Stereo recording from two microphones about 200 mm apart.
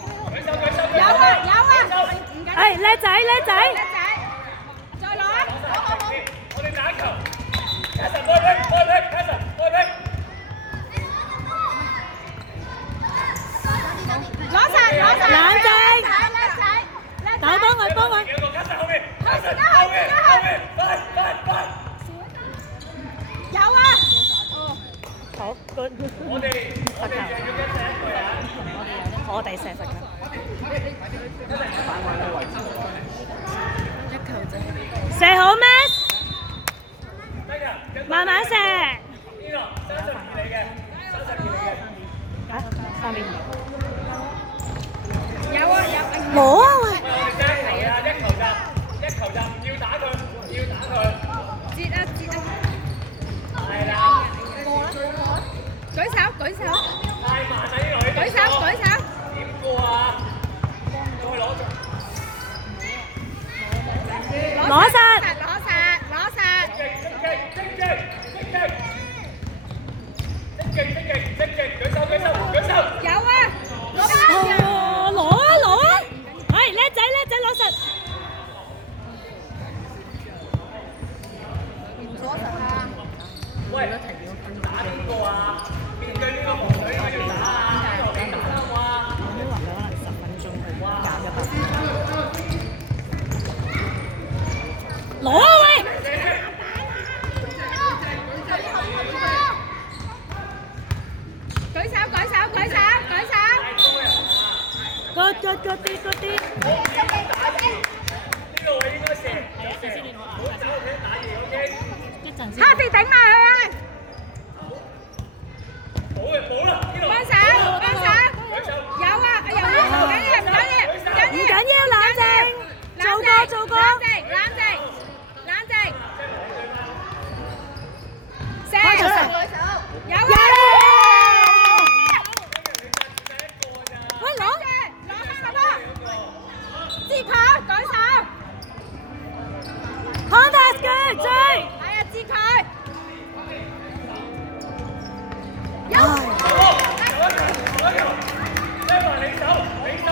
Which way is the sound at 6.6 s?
55° left (ahead or behind).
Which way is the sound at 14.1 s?
55° right (ahead or behind).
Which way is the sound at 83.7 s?
60° left (ahead or behind).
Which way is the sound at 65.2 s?
45° right (ahead or behind).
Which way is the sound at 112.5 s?
55° right (ahead or behind).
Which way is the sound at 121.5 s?
15° right (ahead or behind).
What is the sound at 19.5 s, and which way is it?
Speech, 60° right (ahead or behind).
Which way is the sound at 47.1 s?
60° left (ahead or behind).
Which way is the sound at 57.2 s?
55° left (ahead or behind).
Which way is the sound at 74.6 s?
20° right (ahead or behind).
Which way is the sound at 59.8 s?
55° left (ahead or behind).